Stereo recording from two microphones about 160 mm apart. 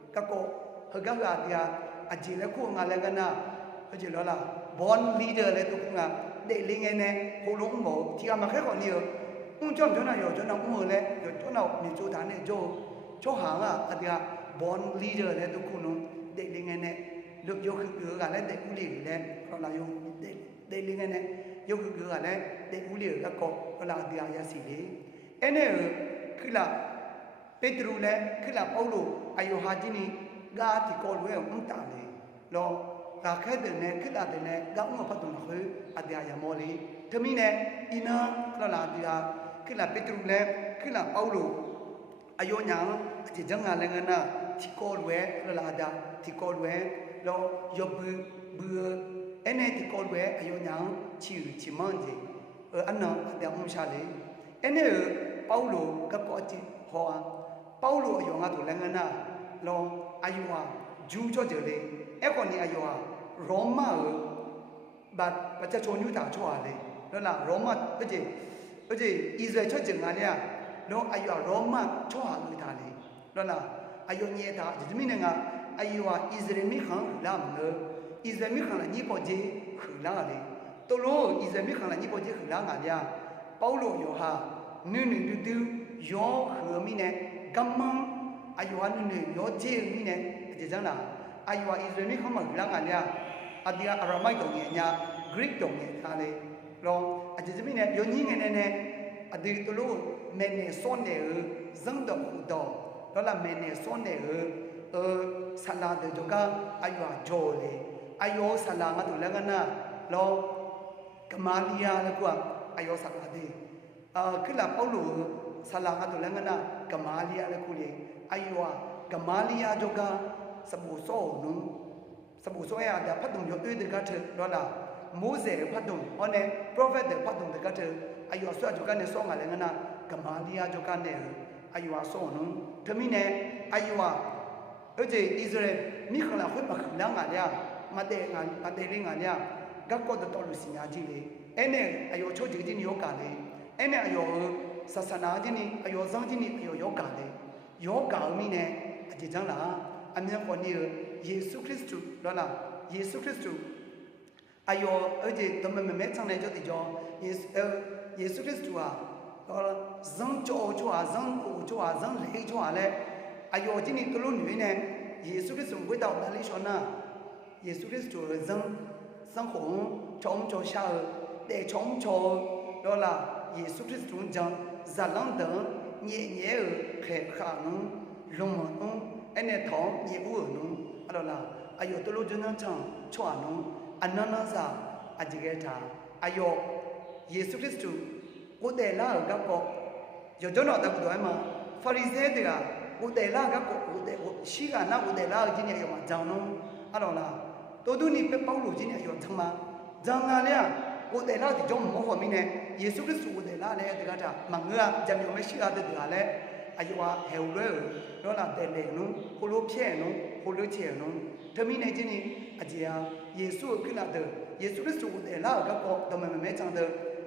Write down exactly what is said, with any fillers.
kako hagaga dia ajile ku ngalagana hajilola born leader le tu nga de linge ne holong mo tia ma khe ko ni un chom chona yo chona mu le yo chona mi chu da ne jo cho ha nga adia born leader le tu ku no de linge ne lu yo khu ga le de u li le ko la yo de de linge ne yo khu ga le de u li ga ko ko la dia ya si le ene khila Pedro le khila Paulo ayo hajini ga ti ko lwe un ta le lo ga khe de ne khila de ne ga un phat tu na khu adia ya mo le thami ne ina ko la dia khila Pedro le khila Paulo ayo nyang ti janga le ngana ti ko lwe ko la da ti ko lwe lo yo bu bu ene ti ko lwe ayo nyang chi chi manje anna adia mu sha le ene Paulo ga ko ti ho Paulo ayo nga to langana lo ayo wa ju cho je le e ko ni ayo wa Roma ba ba cha cho nyu ta cho le lo la Roma e je e je Israel cho je nga le ya lo ayo Roma cho ha lu ta le lo la ayo nye ta je mi ne nga ayo wa Israel mi khang la me Israel mi khang la ni po je khu la le to lo Israel mi khang la ni po je khu la nga ya Paulo yo ha nu nu du du yo khu mi ne Gamang ayuwa ni yo je ni ne je jang la ayuwa Israel ni kham ma lang anya adia Aramaic dong ye nya Greek dong ye ta le lo a je mi ne yo ni nge ne ne adi to lo me ne son ne zang do do lo la me ne son ne e sala de jo ka ayuwa jo le ayo sala ma to lang na lo Kamalia le kwa ayo sala de a kila Paulo Salah tu langana Kamalia le kule aywa Kamalia juga sabuso nu sabuso ya ada patung yo e de gate dola Moses patung one prophet de patung de gate aywa so juga ne so ngale ngana Kamalia juga ne aywa so nu termine aywa eje Israel mi khla khut ba khla ngala ma de ngal ma de ngala gakko de tolu sinya ji le ene ayo cho ji ji yo ka le ene ayo Sasana jini ayo zang jini ayo yoga le yoga mi ne aje jang la amya ko ni Yesu Christu lo la Yesu Christu ayo aje dom me me chang ne jo ti jo Yesu Christu a lo zang jo jo a zang ko jo a zang le jo a le ayo jini to lo nyu ne Yesu Christu ngoi dao da le sho na Yesu Christu zang zang hong chong cho sha de chong cho lo la Yesu Christu jang Zalang deng nye nye ke khang long mon ene thong nye u nu alola ayo to lo jona chang chwa nu anana sa ajige tha ayo Yesu Christu ko de la ga ko yo jono da ko do ma Pharisee de ga ko de la ga ko ko de shi ga na ko de la ji ne yo ma jang nu alola to du ni pe Paulo ji ne yo chang ma jang ga le ko de la ji jong mo ho mi ne Yesu Christu ko de la le de ga ta ma nga jam yo me shi ga de ga le aywa he u le lo la de le nu ko lo phye nu ko lo che nu de mi ne ji ni a ji ya Yesu ko la de Yesu Christu ko de la ga ko do me me chang de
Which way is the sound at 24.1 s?
20° left (ahead or behind).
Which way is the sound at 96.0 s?
20° left (ahead or behind).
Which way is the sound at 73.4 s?
15° left (ahead or behind).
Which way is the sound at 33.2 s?
20° left (ahead or behind).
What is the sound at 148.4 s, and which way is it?
A woman's voice, 20° left (ahead or behind).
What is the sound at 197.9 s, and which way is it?
A man's voice, 20° left (ahead or behind).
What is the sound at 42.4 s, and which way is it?
A man's voice, 15° left (ahead or behind).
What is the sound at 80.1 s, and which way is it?
A man's voice, 15° left (ahead or behind).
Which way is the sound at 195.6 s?
20° left (ahead or behind).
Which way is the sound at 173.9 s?
20° left (ahead or behind).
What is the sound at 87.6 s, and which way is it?
A man's voice, 15° left (ahead or behind).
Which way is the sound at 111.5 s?
20° left (ahead or behind).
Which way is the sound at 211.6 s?
20° left (ahead or behind).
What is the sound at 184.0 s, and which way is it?
A woman's voice, 20° left (ahead or behind).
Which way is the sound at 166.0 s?
20° left (ahead or behind).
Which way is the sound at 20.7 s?
20° left (ahead or behind).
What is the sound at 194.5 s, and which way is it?
A woman's voice, 20° left (ahead or behind).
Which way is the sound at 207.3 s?
20° left (ahead or behind).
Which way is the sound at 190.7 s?
15° left (ahead or behind).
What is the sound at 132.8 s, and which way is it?
A woman's voice, 20° left (ahead or behind).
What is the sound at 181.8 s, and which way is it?
A man's voice, 20° left (ahead or behind).